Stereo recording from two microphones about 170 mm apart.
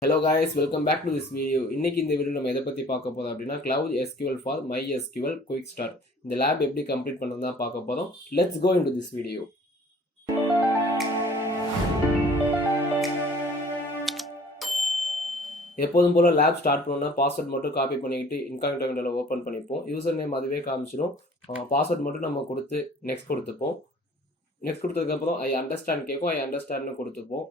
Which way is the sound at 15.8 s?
60° left (ahead or behind).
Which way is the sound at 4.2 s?
70° left (ahead or behind).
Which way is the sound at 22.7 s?
65° left (ahead or behind).